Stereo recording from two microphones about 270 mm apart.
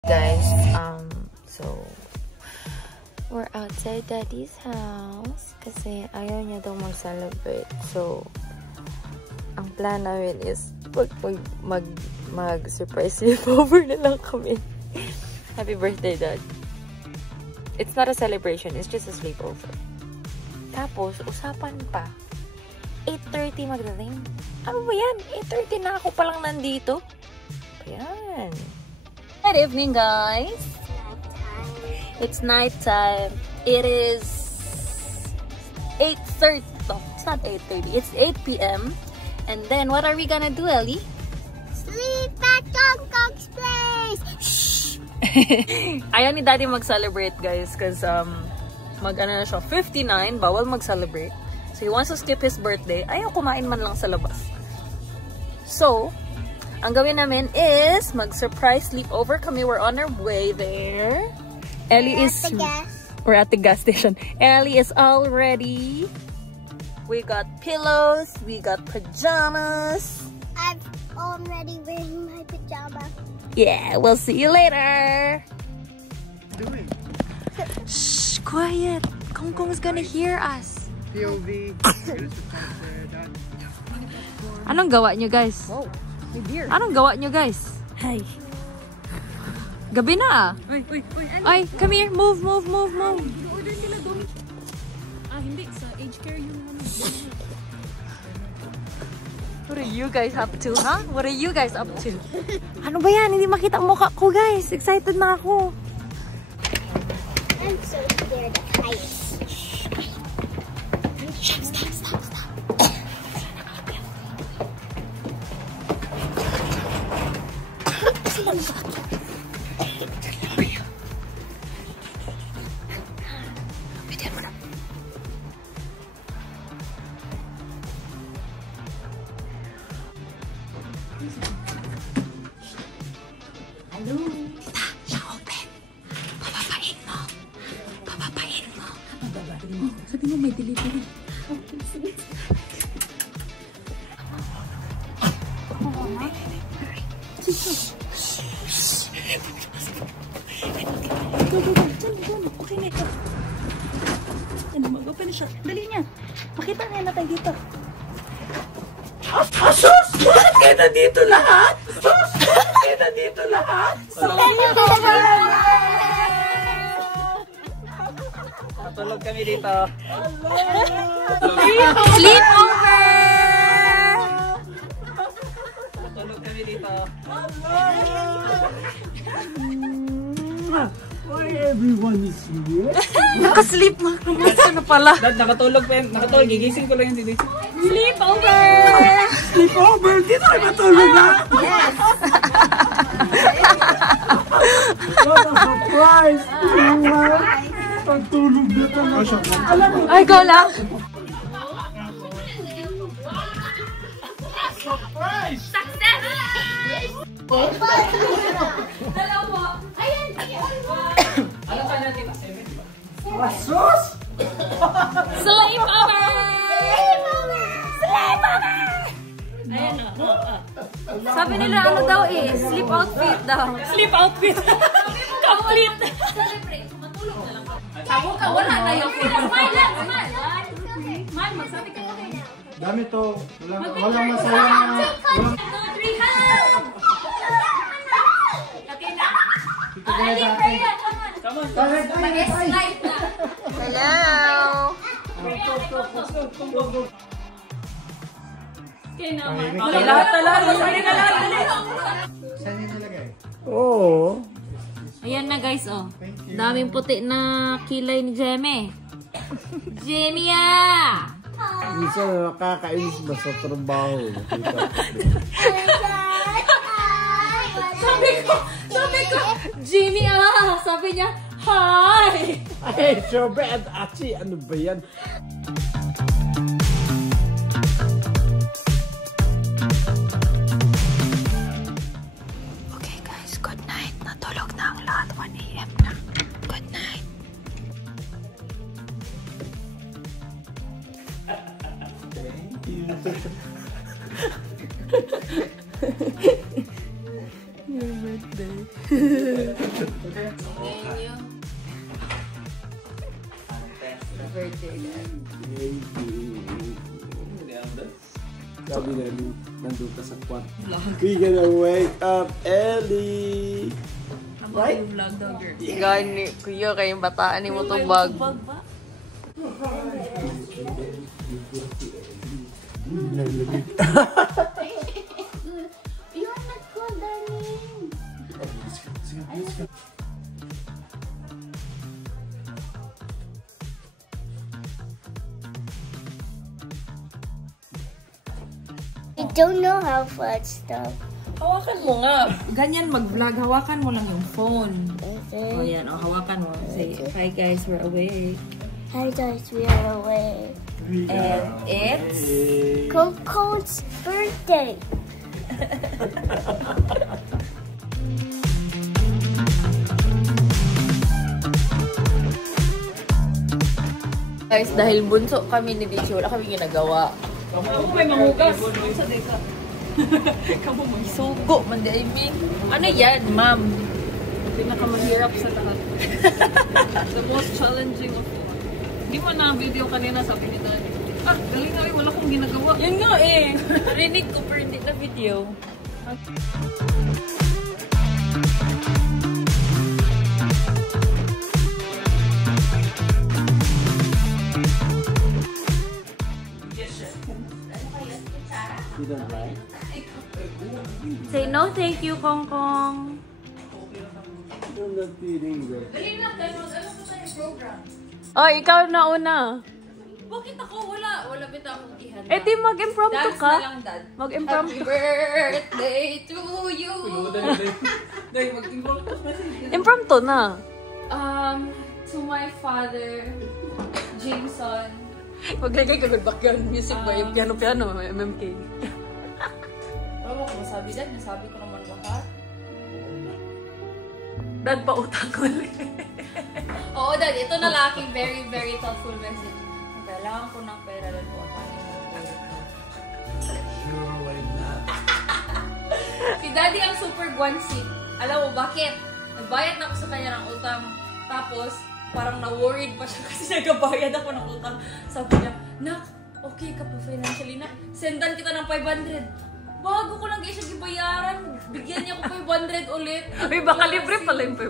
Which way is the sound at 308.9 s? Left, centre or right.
Centre.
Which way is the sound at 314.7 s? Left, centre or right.
Right.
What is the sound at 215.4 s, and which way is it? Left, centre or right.
Music, centre.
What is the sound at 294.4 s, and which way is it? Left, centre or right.
Music, centre.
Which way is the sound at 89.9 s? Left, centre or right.
Centre.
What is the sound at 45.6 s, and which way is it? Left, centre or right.
Speech, centre.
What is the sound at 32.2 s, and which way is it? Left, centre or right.
Speech, centre.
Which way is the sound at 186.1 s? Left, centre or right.
Left.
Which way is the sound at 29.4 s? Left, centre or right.
Centre.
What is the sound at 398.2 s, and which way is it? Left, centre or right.
Music, centre.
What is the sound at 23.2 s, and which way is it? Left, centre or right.
Speech, centre.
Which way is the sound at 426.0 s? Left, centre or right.
Centre.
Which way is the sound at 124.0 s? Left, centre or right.
Centre.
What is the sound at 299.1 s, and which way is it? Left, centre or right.
Music, centre.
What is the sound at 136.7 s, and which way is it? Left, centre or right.
Music, centre.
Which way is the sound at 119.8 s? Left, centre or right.
Left.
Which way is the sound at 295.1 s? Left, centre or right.
Centre.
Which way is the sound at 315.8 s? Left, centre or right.
Centre.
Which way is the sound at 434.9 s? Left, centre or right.
Centre.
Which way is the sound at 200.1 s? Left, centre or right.
Centre.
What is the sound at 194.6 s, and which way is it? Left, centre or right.
Speech, centre.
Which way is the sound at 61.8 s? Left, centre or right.
Left.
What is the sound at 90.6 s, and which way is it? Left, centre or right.
Speech, right.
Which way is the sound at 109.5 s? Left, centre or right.
Right.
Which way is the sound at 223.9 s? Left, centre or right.
Right.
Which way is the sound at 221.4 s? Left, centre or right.
Centre.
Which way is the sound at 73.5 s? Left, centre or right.
Left.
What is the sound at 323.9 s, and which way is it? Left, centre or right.
Speech, centre.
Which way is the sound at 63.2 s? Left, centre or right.
Left.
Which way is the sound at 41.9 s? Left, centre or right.
Centre.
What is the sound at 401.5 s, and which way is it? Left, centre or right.
A woman's voice, centre.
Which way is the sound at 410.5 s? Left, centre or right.
Centre.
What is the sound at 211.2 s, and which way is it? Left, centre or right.
Cough, centre.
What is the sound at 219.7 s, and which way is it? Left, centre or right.
Music, right.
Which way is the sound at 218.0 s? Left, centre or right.
Centre.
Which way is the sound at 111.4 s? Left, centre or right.
Right.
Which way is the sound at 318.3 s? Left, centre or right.
Right.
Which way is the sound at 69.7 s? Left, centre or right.
Centre.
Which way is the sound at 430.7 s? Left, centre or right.
Centre.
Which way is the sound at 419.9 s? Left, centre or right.
Centre.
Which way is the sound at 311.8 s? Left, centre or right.
Centre.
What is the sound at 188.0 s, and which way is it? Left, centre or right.
Speech, right.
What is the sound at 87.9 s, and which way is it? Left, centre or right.
Music, centre.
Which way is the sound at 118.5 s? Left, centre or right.
Centre.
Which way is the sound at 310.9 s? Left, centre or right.
Right.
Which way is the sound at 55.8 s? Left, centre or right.
Centre.